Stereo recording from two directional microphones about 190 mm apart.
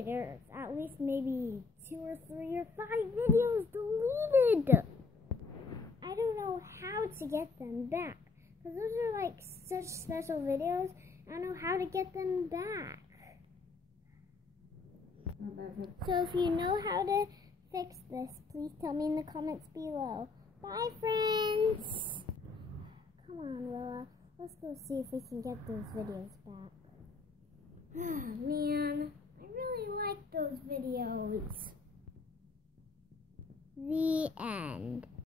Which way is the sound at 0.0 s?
10° right (ahead or behind).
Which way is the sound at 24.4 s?
15° right (ahead or behind).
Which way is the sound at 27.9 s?
40° right (ahead or behind).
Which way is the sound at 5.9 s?
20° right (ahead or behind).